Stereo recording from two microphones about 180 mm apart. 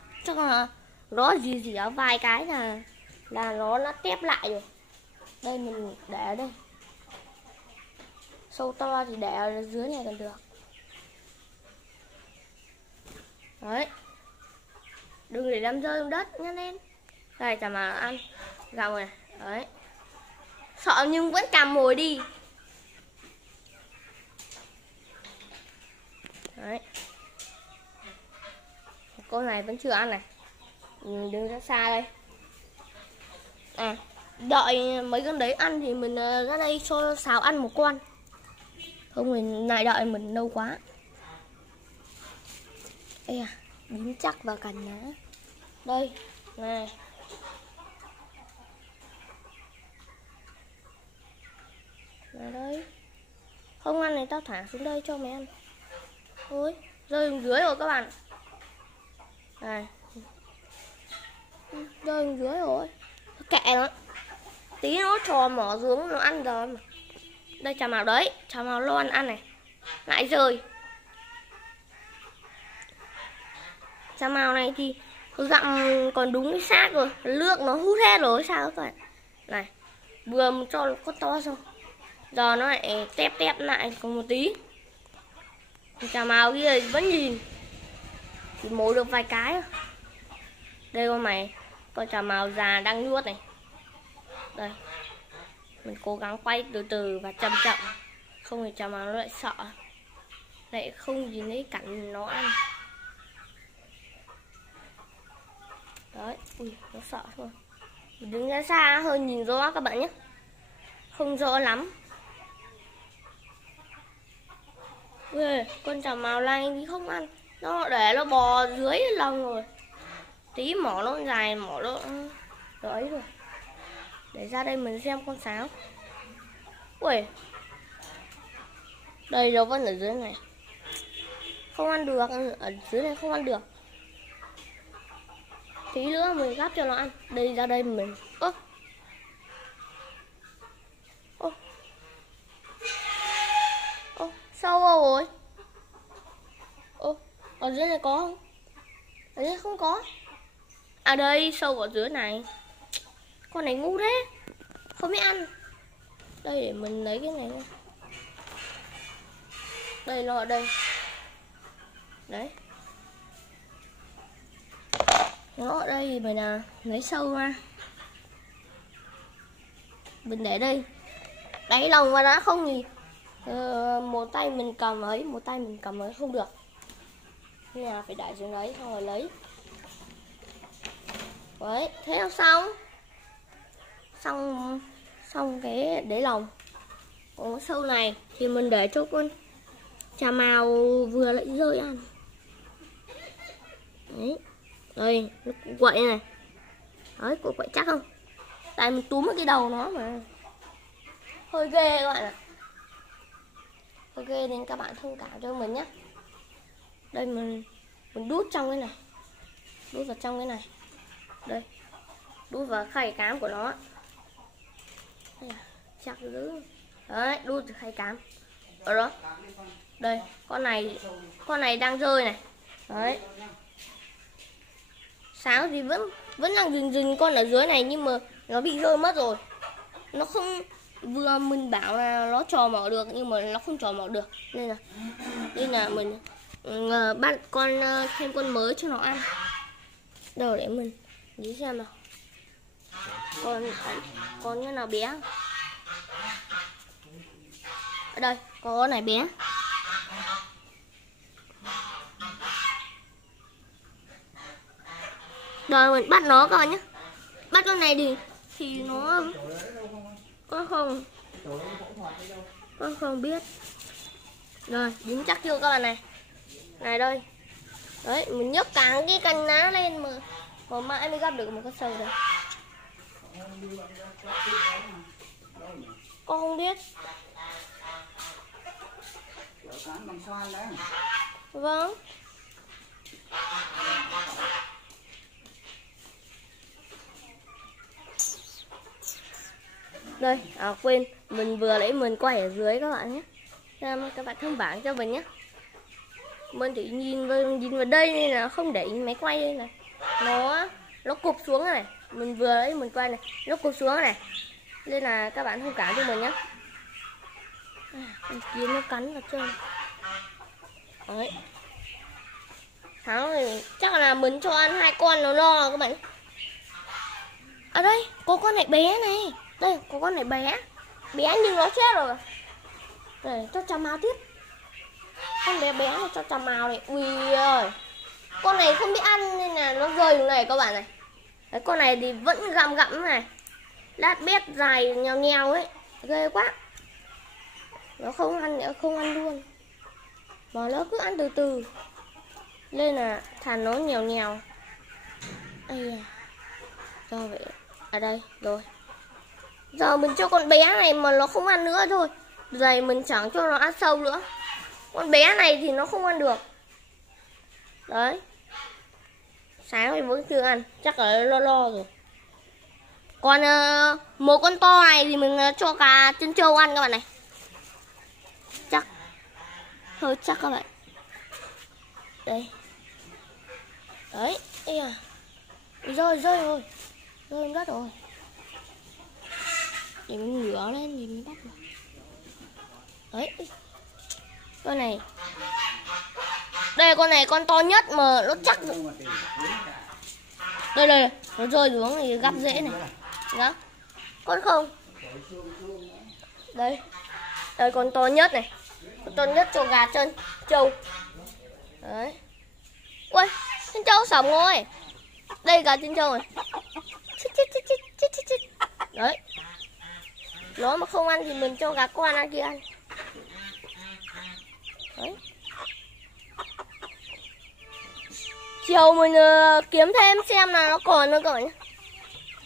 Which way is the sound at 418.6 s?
5° left (ahead or behind).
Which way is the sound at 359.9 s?
15° right (ahead or behind).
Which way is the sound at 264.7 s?
10° left (ahead or behind).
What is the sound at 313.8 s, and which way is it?
A child's voice, 30° left (ahead or behind).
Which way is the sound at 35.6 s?
15° left (ahead or behind).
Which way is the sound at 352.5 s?
15° left (ahead or behind).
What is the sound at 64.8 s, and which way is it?
A woman's voice, 5° left (ahead or behind).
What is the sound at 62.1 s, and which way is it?
A woman's voice, 20° left (ahead or behind).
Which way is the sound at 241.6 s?
20° left (ahead or behind).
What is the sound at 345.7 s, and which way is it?
Speech, 20° left (ahead or behind).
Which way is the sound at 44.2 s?
15° left (ahead or behind).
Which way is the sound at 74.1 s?
10° right (ahead or behind).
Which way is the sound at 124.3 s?
15° right (ahead or behind).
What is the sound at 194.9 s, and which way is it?
A woman's voice, 30° left (ahead or behind).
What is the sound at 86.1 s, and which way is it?
Speech, 5° right (ahead or behind).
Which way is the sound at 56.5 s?
Centre (ahead or behind).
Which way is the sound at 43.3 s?
5° left (ahead or behind).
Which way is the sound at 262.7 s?
10° left (ahead or behind).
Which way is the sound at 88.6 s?
15° right (ahead or behind).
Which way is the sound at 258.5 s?
35° left (ahead or behind).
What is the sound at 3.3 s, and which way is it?
A woman's voice, 10° left (ahead or behind).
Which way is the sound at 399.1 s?
10° left (ahead or behind).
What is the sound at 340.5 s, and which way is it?
A woman's voice, 15° left (ahead or behind).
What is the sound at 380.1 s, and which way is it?
A woman's voice, 35° left (ahead or behind).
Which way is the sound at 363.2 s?
5° right (ahead or behind).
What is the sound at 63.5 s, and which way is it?
Speech, 30° left (ahead or behind).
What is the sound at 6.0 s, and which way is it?
A woman's voice, 10° left (ahead or behind).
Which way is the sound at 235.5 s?
30° left (ahead or behind).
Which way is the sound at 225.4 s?
5° left (ahead or behind).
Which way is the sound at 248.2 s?
15° left (ahead or behind).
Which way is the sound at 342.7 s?
10° left (ahead or behind).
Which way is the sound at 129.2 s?
25° right (ahead or behind).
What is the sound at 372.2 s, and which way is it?
Chicken, 30° left (ahead or behind).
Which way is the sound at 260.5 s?
10° left (ahead or behind).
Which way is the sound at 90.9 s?
10° right (ahead or behind).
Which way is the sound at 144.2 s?
15° right (ahead or behind).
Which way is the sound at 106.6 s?
10° right (ahead or behind).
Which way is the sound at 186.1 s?
20° left (ahead or behind).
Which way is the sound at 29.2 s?
15° right (ahead or behind).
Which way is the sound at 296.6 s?
Centre (ahead or behind).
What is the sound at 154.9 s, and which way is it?
A child's voice, 20° left (ahead or behind).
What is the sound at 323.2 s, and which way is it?
Speech, 20° left (ahead or behind).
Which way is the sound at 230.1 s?
45° left (ahead or behind).